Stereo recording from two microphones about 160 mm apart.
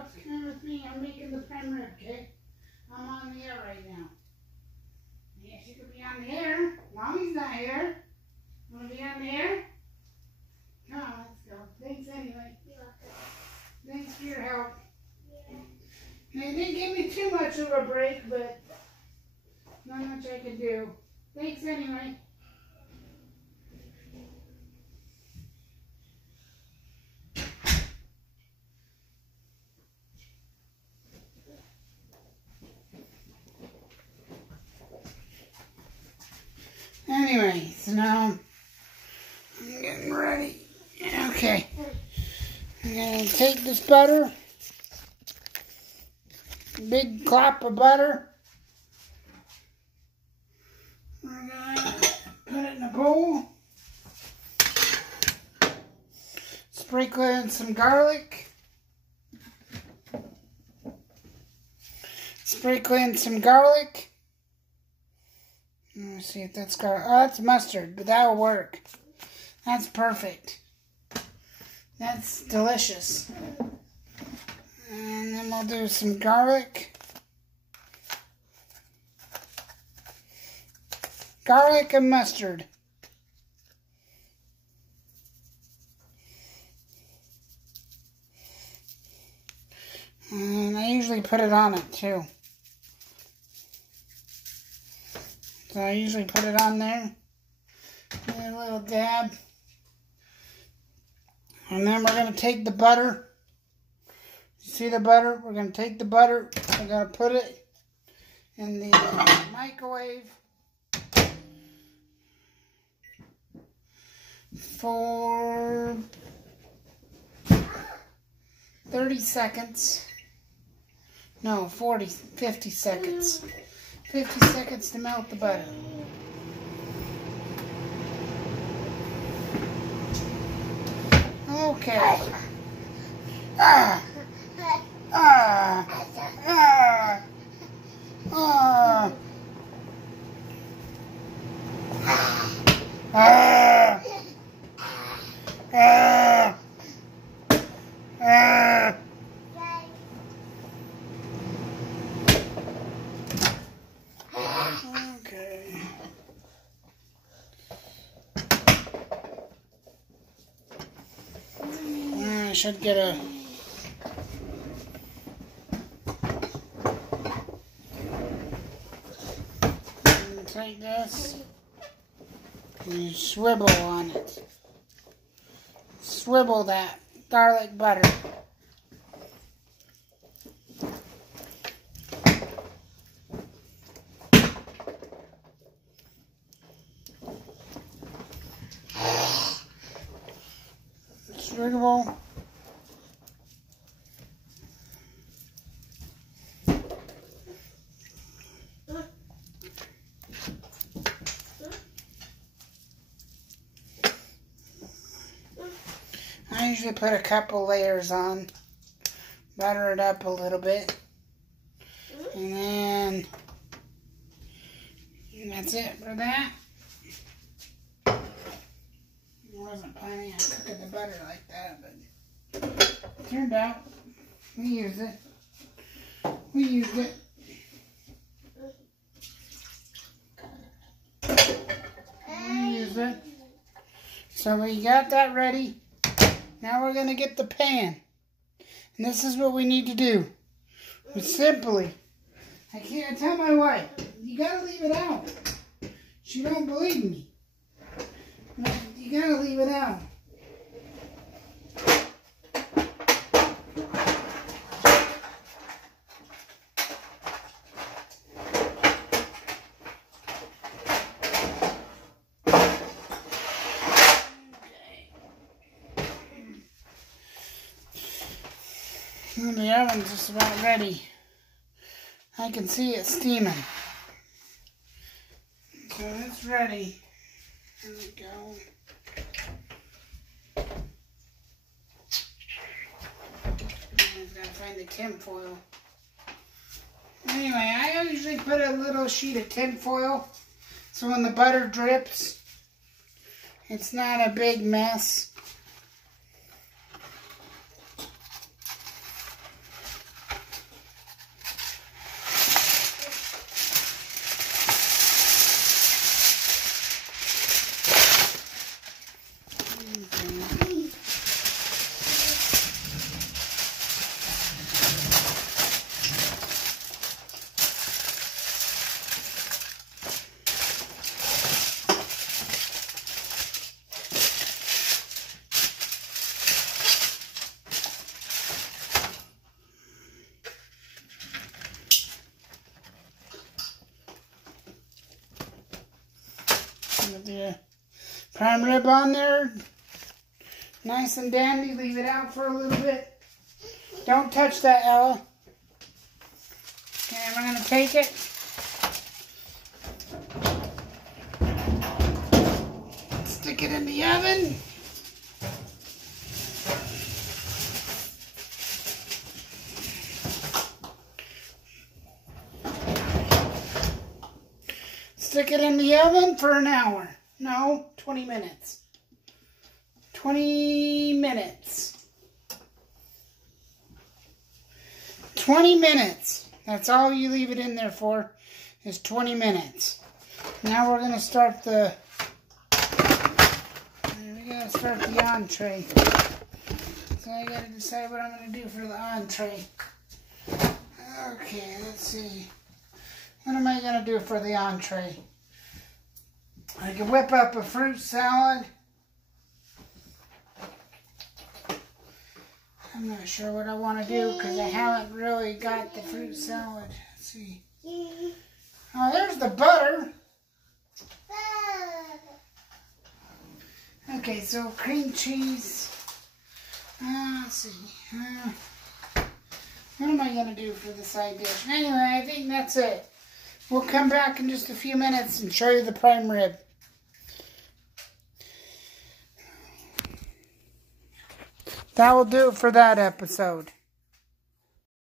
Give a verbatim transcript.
Come with me. I'm making the prime rib, okay? I'm on the air right now. Yes, you could be on the air. Mommy's not here. Want to be on the air? Come on, let's go. Thanks anyway. Thanks for your help. Yeah. They didn't give me too much of a break, but not much I could do. Thanks anyway. Anyway, so now I'm getting ready. Okay. I'm going to take this butter, big clop of butter. We're going to put it in a bowl. Sprinkle in some garlic. Sprinkle in some garlic. Let me see if that's got. Oh, that's mustard, but that'll work. That's perfect. That's delicious. And then we'll do some garlic. Garlic and mustard. And I usually put it on it too. So I usually put it on there, a little dab, and then we're going to take the butter, see the butter, we're going to take the butter, we're going to put it in the microwave for thirty seconds, no, forty, fifty seconds. fifty seconds to melt the butter. Okay. Ah. Ah. Ah. Ah. Ah. Ah. Ah. Okay. I should get a take this and you swivel on it. Swivel that garlic butter. Swivel. I usually put a couple layers on, butter it up a little bit, and then that's it for that. I wasn't planning on cooking the butter like that, but it turned out we used it. We used it. We used it. So we got that ready. Now we're going to get the pan. And this is what we need to do. But simply, I can't tell my wife, you got to leave it out. She don't believe me. You got to leave it out. The oven's just about ready. I can see it steaming. So it's ready. There we go. I'm gonna find the tin foil. Anyway, I usually put a little sheet of tin foil so when the butter drips, it's not a big mess. The prime rib on there, nice and dandy. Leave it out for a little bit. Don't touch that, Ella. Okay, I'm going to take it. Stick it in the oven. Stick it in the oven for an hour. No, twenty minutes. twenty minutes. twenty minutes. That's all you leave it in there for, is twenty minutes. Now we're going to start the, we're going to start the entree. So I got to decide what I'm going to do for the entree. Okay, let's see. What am I going to do for the entree? I can whip up a fruit salad. I'm not sure what I want to do because I haven't really got the fruit salad. Let's see. Oh, there's the butter. Okay, so cream cheese. Uh, let's see. Uh, what am I going to do for the side dish? Anyway, I think that's it. We'll come back in just a few minutes and show you the prime rib. That will do it for that episode.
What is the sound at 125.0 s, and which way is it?
Speech, 20° left (ahead or behind).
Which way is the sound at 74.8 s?
15° left (ahead or behind).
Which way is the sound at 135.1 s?
15° left (ahead or behind).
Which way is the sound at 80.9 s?
20° left (ahead or behind).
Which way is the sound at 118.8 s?
20° left (ahead or behind).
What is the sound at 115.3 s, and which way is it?
A woman's voice, 15° left (ahead or behind).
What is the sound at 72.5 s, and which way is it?
Speech, 20° left (ahead or behind).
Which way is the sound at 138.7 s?
35° left (ahead or behind).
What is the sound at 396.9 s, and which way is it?
Speech, 5° left (ahead or behind).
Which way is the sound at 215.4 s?
10° left (ahead or behind).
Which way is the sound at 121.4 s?
15° left (ahead or behind).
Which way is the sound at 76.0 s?
15° left (ahead or behind).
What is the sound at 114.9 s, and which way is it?
Female singing, centre (ahead or behind).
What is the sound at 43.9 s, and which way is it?
Speech, 50° left (ahead or behind).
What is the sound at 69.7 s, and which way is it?
Speech, 15° left (ahead or behind).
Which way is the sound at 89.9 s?
15° left (ahead or behind).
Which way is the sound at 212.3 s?
20° left (ahead or behind).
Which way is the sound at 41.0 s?
10° left (ahead or behind).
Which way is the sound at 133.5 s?
20° left (ahead or behind).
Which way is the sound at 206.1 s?
20° left (ahead or behind).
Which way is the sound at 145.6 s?
20° left (ahead or behind).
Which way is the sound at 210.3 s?
20° left (ahead or behind).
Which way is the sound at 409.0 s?
10° left (ahead or behind).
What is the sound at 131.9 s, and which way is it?
A child's voice, 15° right (ahead or behind).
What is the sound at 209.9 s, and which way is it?
A woman's voice, 5° left (ahead or behind).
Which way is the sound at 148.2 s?
25° left (ahead or behind).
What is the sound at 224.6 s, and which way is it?
A woman's voice, 15° left (ahead or behind).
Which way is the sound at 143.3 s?
20° left (ahead or behind).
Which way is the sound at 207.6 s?
20° left (ahead or behind).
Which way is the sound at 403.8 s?
5° left (ahead or behind).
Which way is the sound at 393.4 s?
5° left (ahead or behind).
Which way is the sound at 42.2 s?
25° left (ahead or behind).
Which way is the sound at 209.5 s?
20° left (ahead or behind).